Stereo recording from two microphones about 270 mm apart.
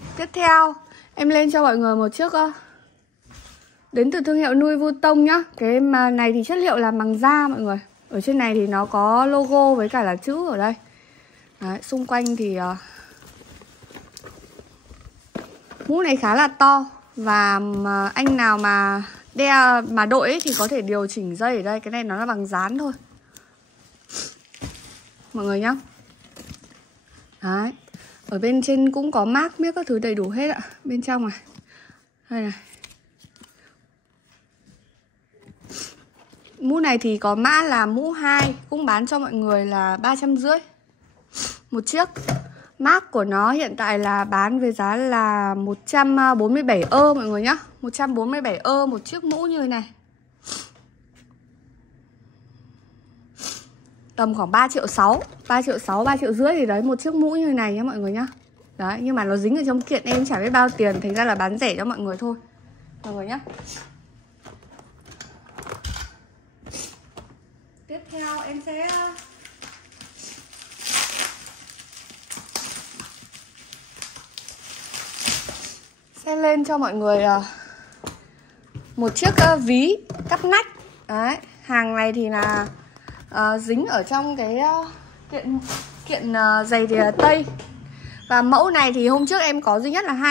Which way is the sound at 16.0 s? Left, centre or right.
Centre.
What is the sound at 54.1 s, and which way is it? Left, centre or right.
A woman's voice, centre.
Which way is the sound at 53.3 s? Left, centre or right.
Left.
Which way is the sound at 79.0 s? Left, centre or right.
Centre.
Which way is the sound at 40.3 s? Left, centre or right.
Left.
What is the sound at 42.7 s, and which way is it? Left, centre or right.
A woman's voice, centre.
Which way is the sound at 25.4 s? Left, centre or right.
Centre.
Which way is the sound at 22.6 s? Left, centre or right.
Centre.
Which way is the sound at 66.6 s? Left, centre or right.
Centre.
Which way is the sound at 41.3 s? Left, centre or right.
Centre.